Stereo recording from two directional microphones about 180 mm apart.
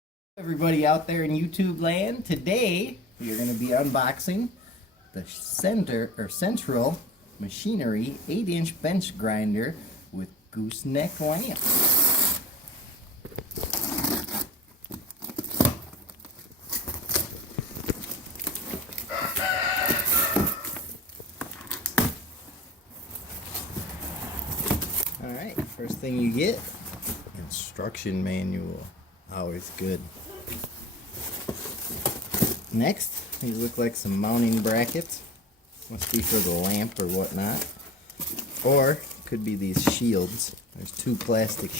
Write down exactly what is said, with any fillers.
Everybody out there in YouTube land, today we are going to be unboxing the center or Central Machinery eight inch bench grinder with gooseneck lamp. Alright, first thing you get, instruction manual. Always good. Next, these look like some mounting brackets. Must be for the lamp or whatnot. Or, could be these shields. There's two plastic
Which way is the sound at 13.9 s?
5° left (ahead or behind).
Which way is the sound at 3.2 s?
45° left (ahead or behind).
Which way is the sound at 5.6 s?
40° left (ahead or behind).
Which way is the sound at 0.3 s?
35° left (ahead or behind).